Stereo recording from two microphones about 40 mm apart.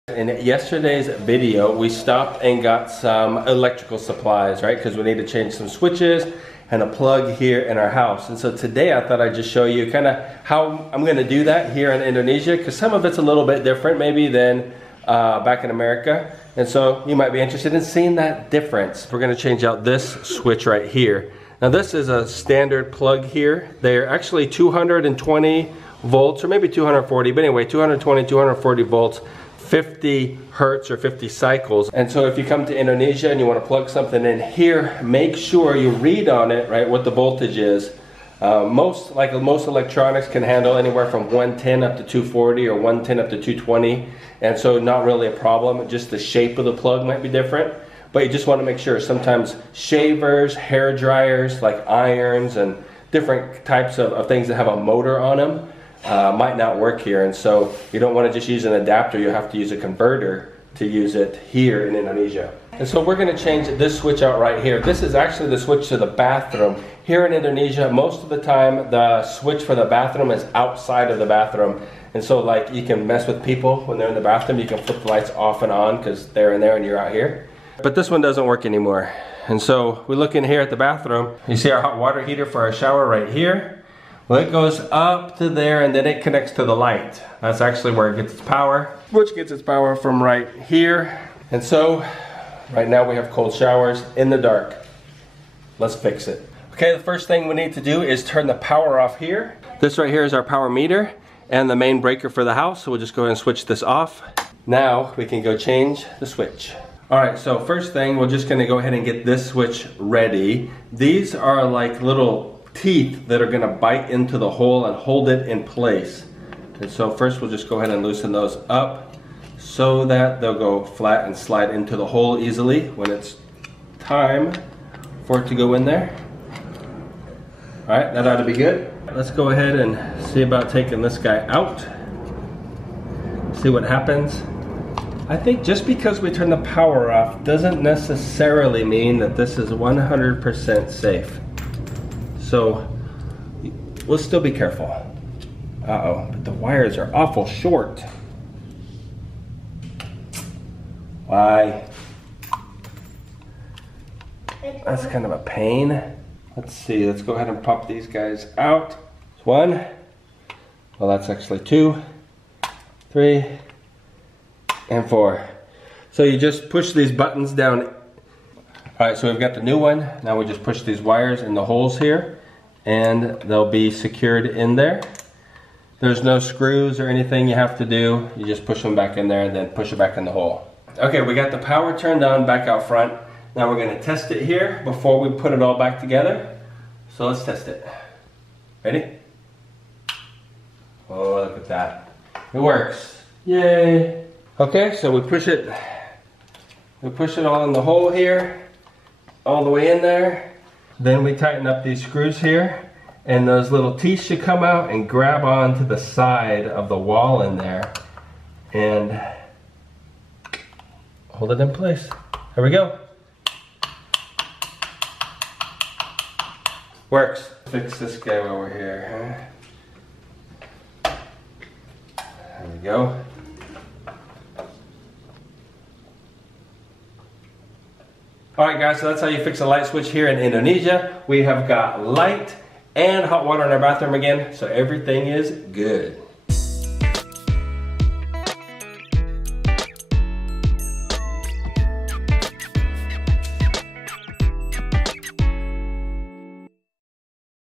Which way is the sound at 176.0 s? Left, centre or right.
Centre.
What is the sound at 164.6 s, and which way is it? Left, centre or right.
Speech, centre.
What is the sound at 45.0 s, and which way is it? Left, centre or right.
Speech, centre.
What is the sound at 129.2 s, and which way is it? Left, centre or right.
A man's voice, centre.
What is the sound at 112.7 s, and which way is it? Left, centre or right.
Speech, centre.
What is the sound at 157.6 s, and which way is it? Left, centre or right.
Speech, centre.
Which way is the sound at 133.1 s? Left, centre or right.
Centre.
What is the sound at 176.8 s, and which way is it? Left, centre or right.
Speech, centre.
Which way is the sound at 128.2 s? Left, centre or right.
Centre.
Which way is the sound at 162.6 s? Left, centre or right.
Centre.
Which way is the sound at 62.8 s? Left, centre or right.
Centre.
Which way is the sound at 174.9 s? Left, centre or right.
Centre.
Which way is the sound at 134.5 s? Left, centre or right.
Centre.